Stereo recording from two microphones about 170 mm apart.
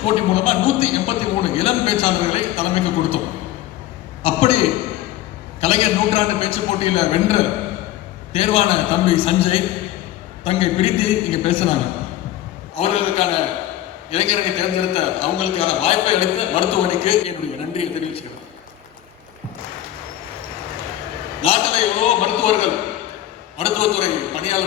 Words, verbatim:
போட்டி மூலமா நூத்தி எண்பத்தி மூணு இளம் பேச்சாளர்களை தலைமைக்கு கொடுத்தோம். அப்படி கலைஞர் நூற்றாண்டு பேச்சு போட்டியில வென்ற தேர்வான தம்பி சஞ்சய், தங்கை பிரீத்தி இங்க பேசினாங்க. அவர்களுக்கான இளைஞரணி தேர்ந்தெடுத்த அவங்களுக்கான வாய்ப்பை அளித்த மருத்துவமனைக்கு என்னுடைய நன்றியை தெரிவிச்சுக்கிறேன். நாட்டில் எவ்வளவோ மருத்துவர்கள், மருத்துவத்துறை பணியாளர்கள்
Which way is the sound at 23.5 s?
35° left (ahead or behind).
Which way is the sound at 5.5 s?
35° left (ahead or behind).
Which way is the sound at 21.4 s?
35° left (ahead or behind).